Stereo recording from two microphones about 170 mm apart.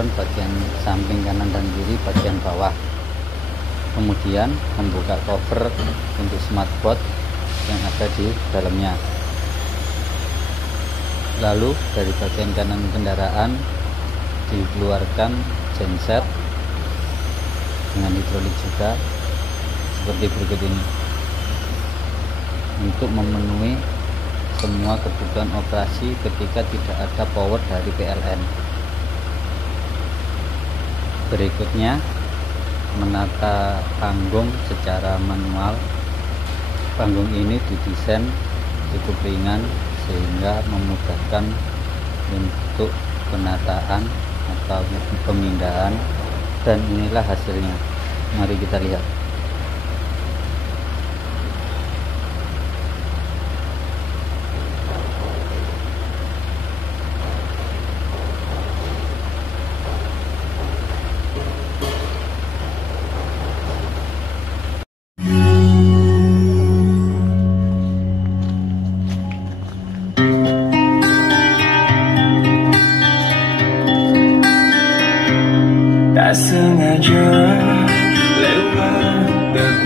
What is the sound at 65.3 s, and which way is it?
Music, 5° left (ahead or behind).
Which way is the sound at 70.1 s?
30° right (ahead or behind).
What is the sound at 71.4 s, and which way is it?
Music, 40° left (ahead or behind).